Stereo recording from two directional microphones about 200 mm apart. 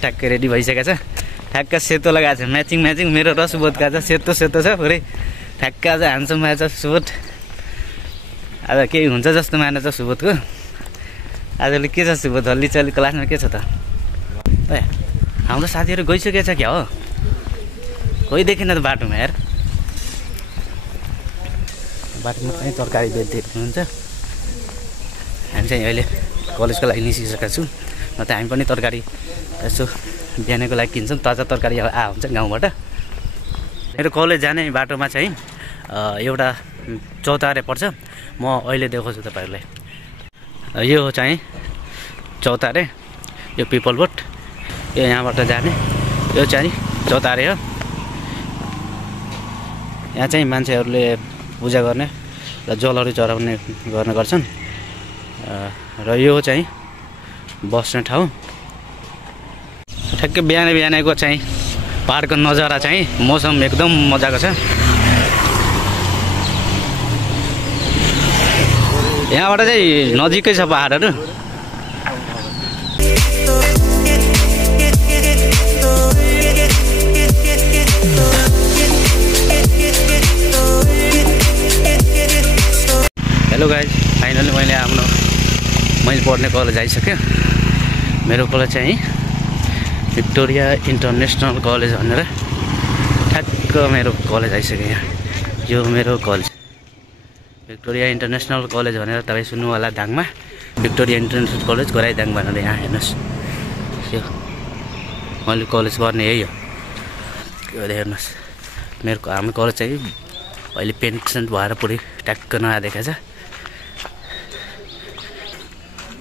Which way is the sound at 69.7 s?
5° right (ahead or behind).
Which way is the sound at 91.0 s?
5° right (ahead or behind).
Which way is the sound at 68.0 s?
35° left (ahead or behind).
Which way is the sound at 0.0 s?
5° left (ahead or behind).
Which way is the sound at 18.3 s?
Centre (ahead or behind).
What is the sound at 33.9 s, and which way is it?
Speech, 5° right (ahead or behind).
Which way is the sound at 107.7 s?
Centre (ahead or behind).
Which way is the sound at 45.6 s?
45° left (ahead or behind).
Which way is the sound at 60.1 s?
5° right (ahead or behind).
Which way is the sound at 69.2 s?
Centre (ahead or behind).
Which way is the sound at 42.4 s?
5° right (ahead or behind).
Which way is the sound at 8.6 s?
5° left (ahead or behind).